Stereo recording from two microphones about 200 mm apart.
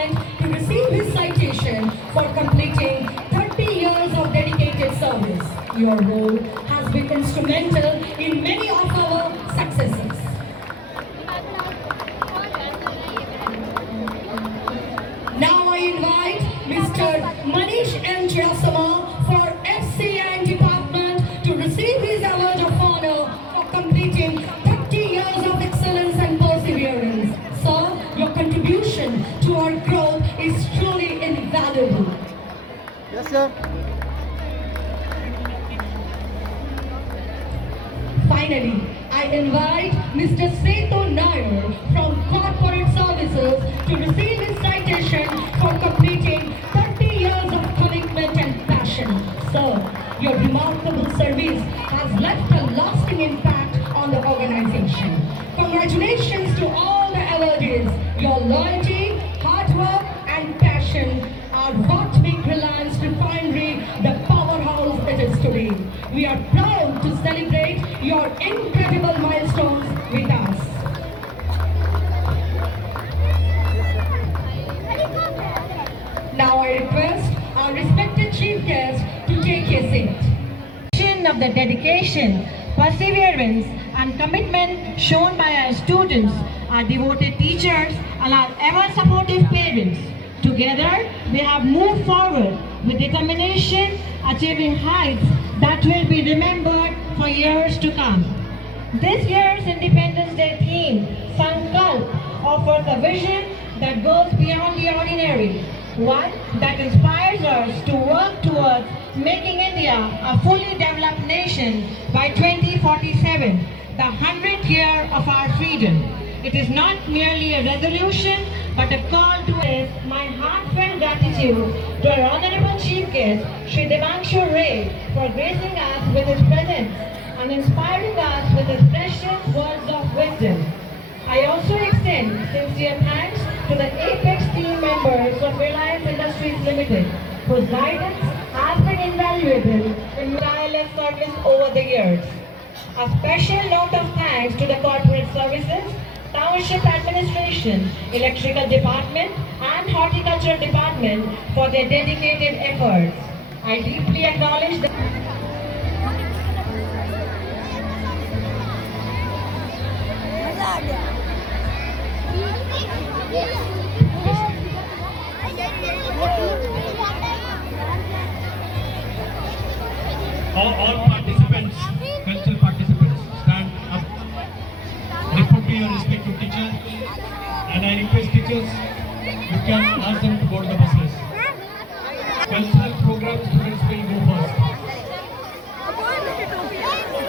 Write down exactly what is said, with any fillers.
He received his citation for completing thirty years of dedicated service. Your role has been instrumental in many of our successes. Now I invite Mister Manish M. Chirasama for F C N Department to receive his award of honor for completing thirty years of excellence and perseverance. Sir, your contribution to our growth is truly invaluable. Yes, sir. Finally, I invite Mister Setu Nair from Corporate Services to receive his citation for completing thirty years of commitment and passion. Sir, your remarkable service has left a lasting impact on the organization. Congratulations to all the awardees. Your loyalty, hard work, and passion are what make Reliance Refinery the powerhouse it is today. We are proud to celebrate your incredible milestones with us. Now I request our respected chief guest to take his seat. Of the dedication, perseverance, and commitment shown by our students, our devoted teachers, and our ever-supportive parents. Together, we have moved forward with determination, achieving heights that will be remembered for years to come. This year's Independence Day theme, Sankalp, offers a vision that goes beyond the ordinary, one that inspires us to work towards making India a fully developed nation by twenty forty-seven, the hundredth year of our freedom. It is not merely a resolution, but a call to raise my heartfelt gratitude to our Honorable Chief Guest, Shri Devanshu Ray, for gracing us with his presence and inspiring us with his precious words of wisdom. I also extend sincere thanks to the Apex team members of Reliance Industries Limited, whose guidance has been invaluable in tireless service over the years. A special note of thanks to the Corporate Services, Township Administration, Electrical Department, and Horticulture Department for their dedicated efforts. I deeply acknowledge the All, all participants, cultural participants, stand up. Report to your respective teachers, and I request teachers, you can ask them to board the buses. Cultural program students will go first.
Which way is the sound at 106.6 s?
55° right (ahead or behind).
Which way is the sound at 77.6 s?
40° right (ahead or behind).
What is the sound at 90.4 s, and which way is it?
A woman's voice, 25° right (ahead or behind).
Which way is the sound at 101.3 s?
40° right (ahead or behind).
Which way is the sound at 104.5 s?
50° right (ahead or behind).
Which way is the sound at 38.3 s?
40° right (ahead or behind).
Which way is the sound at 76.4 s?
40° right (ahead or behind).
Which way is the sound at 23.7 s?
40° right (ahead or behind).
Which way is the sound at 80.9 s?
55° right (ahead or behind).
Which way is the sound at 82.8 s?
55° right (ahead or behind).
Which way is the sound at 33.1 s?
45° right (ahead or behind).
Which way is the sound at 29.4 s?
40° right (ahead or behind).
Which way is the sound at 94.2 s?
30° right (ahead or behind).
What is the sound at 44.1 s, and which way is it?
Music, 40° right (ahead or behind).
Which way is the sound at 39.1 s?
40° right (ahead or behind).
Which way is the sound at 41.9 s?
40° right (ahead or behind).